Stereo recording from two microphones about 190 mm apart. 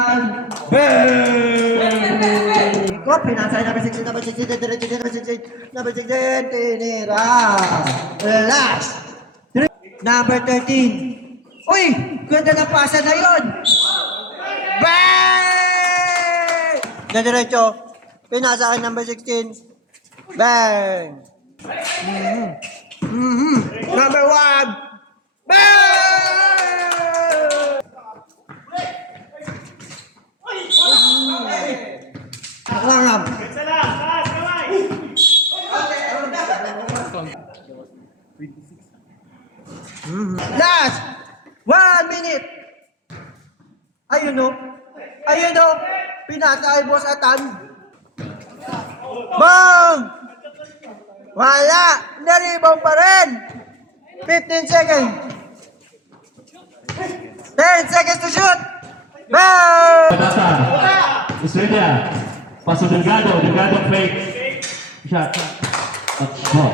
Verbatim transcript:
Ikot, pinasay number sixteen, number sixteen, number sixteen, number sixteen, number sixteen, tinira. Relax. Number thirteen. Uy, ganda ng pasa na yun. Bang! Nadiretso. Pinasa akin number sixteen. Bang! Mm-hmm. Mm-hmm. Number one. Bang! Nakarangam. Last one minute. Ayun o. Ayun o. Pinasa ay boss atan. Bang! Wala. Naribong pa rin. fifteen seconds. ten seconds to shoot. Bang! Australia. Paso Delgado. Delgado fake. Shot. Shot.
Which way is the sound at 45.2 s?
55° left (ahead or behind).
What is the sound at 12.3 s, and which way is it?
A man's voice, 60° left (ahead or behind).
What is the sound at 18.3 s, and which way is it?
A man's voice, 25° right (ahead or behind).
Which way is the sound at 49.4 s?
20° right (ahead or behind).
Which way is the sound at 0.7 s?
50° left (ahead or behind).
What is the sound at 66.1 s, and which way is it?
Tap, 50° left (ahead or behind).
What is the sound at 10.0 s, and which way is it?
A man's voice, 60° left (ahead or behind).